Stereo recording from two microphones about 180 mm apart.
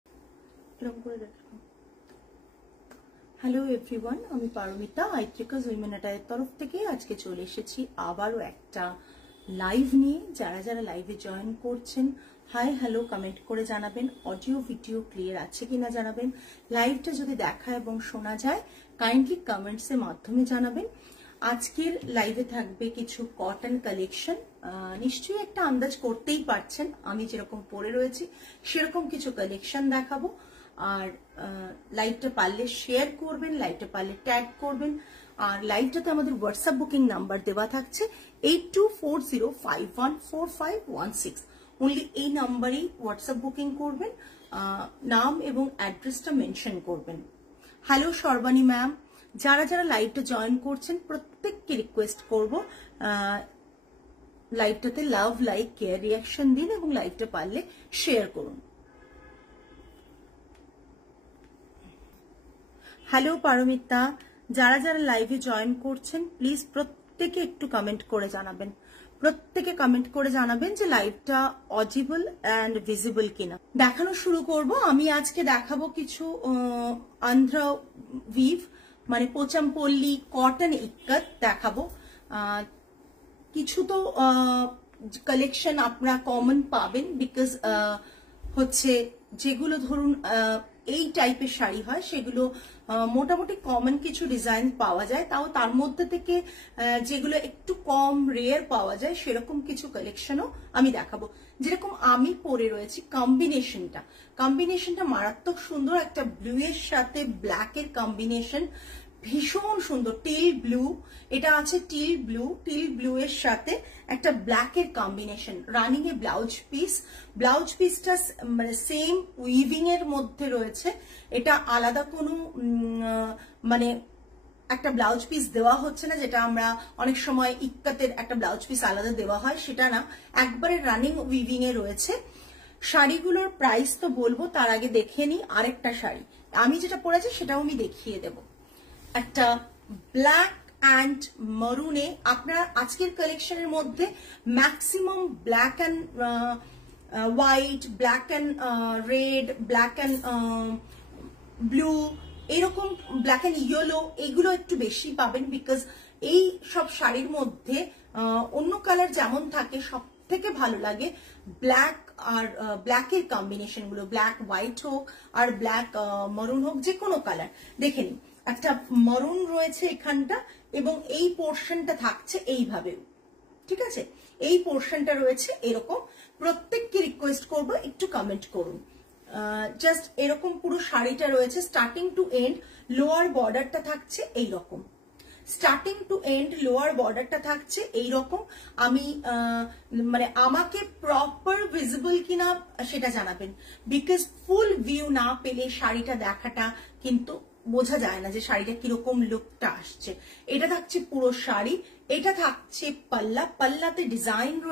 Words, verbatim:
Hello everyone, আমি Paromita আইত্রিকাস women attire তরফ থেকে আজকে চলে এসেছি আবারও একটা লাইভ নিয়ে। যারা যারা লাইভে জয়েন করছেন হাই হ্যালো কমেন্ট করে জানাবেন, অডিও ভিডিও ক্লিয়ার আছে কিনা জানাবেন, লাইভটা যদি দেখা এবং শোনা যায় কাইন্ডলি কমেন্টসের মাধ্যমে জানাবেন। আজকের লাইভে থাকবে কিছু কটন কালেকশন, নিশ্চয়ই একটা আন্দাজ করতেই পারছেন আমি যেরকম পরে রয়েছি সেরকম কিছু কালেকশন দেখাবো। আর লাইভটা পারলে শেয়ার করবেন, লাইভটা পারলে ট্যাগ করবেন। আর লাইভটাতে আমাদের হোয়াটসঅ্যাপ বুকিং নাম্বার দেওয়া থাকছে eight two four zero five one four five one six. Only এই নাম্বারেই হোয়াটসঅ্যাপ বুকিং করবেন, নাম এবং অ্যাড্রেসটা মেনশন করবেন। হ্যালো সর্বাণী ম্যাম, যারা যারা লাইভটা জয়েন করছেন প্রত্যেককে রিকোয়েস্ট করবো লাইভটাতে লাভ লাইক কেয়ার রিয়াকশন দিন এবং লাইভটা পারলে শেয়ার করুন। হ্যালো পারমিতা, যারা যারা লাইভে জয়েন করছেন প্লিজ প্রত্যেকে একটু কমেন্ট করে জানাবেন, প্রত্যেকে কমেন্ট করে জানাবেন যে লাইভটা অডিবল অ্যান্ড ভিজিবল কিনা। দেখানো শুরু করব। আমি আজকে দেখাবো কিছু আন্ধ্রা উইভ মানে পোচামপল্লী কটন ইক্কত দেখাবো। কিছু তো কালেকশন আপনারা কমন পাবেন, বিকজ হচ্ছে যেগুলো ধরুন এই টাইপের শাড়ি হয় সেগুলো মোটামুটি কমন কিছু ডিজাইন পাওয়া যায়, তাও তার মধ্যে থেকে যেগুলো একটু কম রেয়ার পাওয়া যায় সেরকম কিছু কালেকশনও আমি দেখাবো। যেরকম আমি পরে রয়েছি কম্বিনেশনটা কম্বিনেশনটা মারাত্মক সুন্দর, একটা ব্লু এর সাথে ব্ল্যাক এর কম্বিনেশন ভীষণ সুন্দর। টিল ব্লু, এটা আছে টিল ব্লু, টিল ব্লু এর সাথে একটা ব্ল্যাক এর কম্বিনেশন, রানিং এ ব্লাউজ পিস। ব্লাউজ পিসটা মানে সেম উইভিং এর মধ্যে রয়েছে, এটা আলাদা কোনো মানে একটা ব্লাউজ পিস দেওয়া হচ্ছে না, যেটা আমরা অনেক সময় ইক্কাতের একটা ব্লাউজ পিস আলাদা দেওয়া হয় সেটা না, একবারে রানিং উইভিং এ রয়েছে। শাড়িগুলোর প্রাইস তো বলবো, তার আগে দেখে নিই আরেকটা শাড়ি আমি যেটা পরেছি সেটাও আমি দেখিয়ে দেবো। একটা ব্ল্যাক অ্যান্ড মারুনে, আপনারা আজকের কালেকশনের মধ্যে maximum black and white, black and red, black and blue, এরকম ব্ল্যাক অ্যান্ড ইয়েলো এগুলো একটু বেশি পাবেন, বিকজ এই সব শাড়ির মধ্যে অন্য কালার যেমন থাকে সব থেকে ভালো লাগে ব্ল্যাক আর ব্ল্যাকের কম্বিনেশন গুলো, ব্ল্যাক হোয়াইট হোক আর ব্ল্যাক মারুন হোক, যে কোনো কালার। দেখে নিন, একটা মারুন রয়েছে এখানটা এবং এই পোর্শনটা থাকছে এইভাবে, ঠিক আছে, এই পোর্শনটা রয়েছে এরকম। প্রত্যেককে রিকোয়েস্ট করবো একটু কমেন্ট করুন। জাস্ট এরকম পুরো শাড়িটা রয়েছে স্টার্টিং টু এন্ড, লোয়ার বর্ডারটা থাকছে এইরকম, স্টার্টিং টু এন্ড লোয়ার বর্ডারটা থাকছে এইরকম। আমি মানে আমাকে প্রপার ভিজিবল কিনা সেটা জানাবেন, বিকজ ফুল ভিউ না পেলে শাড়িটা দেখাটা কিন্তু বোঝা যায় না যে শাড়িটা কিরকম লুকটা আসছে। এটা থাকছে পুরো শাড়ি, এটা থাকছে পাল্লা, পাল্লাতে ডিজাইন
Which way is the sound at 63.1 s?
20° left (ahead or behind).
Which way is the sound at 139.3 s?
20° left (ahead or behind).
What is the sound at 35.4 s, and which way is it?
Speech, 20° left (ahead or behind).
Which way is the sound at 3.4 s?
20° left (ahead or behind).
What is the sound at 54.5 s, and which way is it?
A woman's voice, 20° left (ahead or behind).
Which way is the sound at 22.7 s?
20° left (ahead or behind).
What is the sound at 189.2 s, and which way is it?
A woman's voice, 20° left (ahead or behind).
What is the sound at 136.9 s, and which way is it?
Speech, 20° left (ahead or behind).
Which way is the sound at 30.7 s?
20° left (ahead or behind).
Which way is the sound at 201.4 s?
25° left (ahead or behind).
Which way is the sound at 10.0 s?
20° left (ahead or behind).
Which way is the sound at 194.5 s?
25° left (ahead or behind).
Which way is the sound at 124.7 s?
20° left (ahead or behind).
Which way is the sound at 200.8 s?
Centre (ahead or behind).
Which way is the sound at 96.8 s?
20° left (ahead or behind).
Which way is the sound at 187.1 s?
20° left (ahead or behind).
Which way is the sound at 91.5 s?
20° left (ahead or behind).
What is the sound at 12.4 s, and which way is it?
A woman's voice, 20° left (ahead or behind).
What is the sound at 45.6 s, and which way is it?
Speech, 20° left (ahead or behind).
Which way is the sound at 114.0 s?
15° left (ahead or behind).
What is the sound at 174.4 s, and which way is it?
A woman's voice, 20° left (ahead or behind).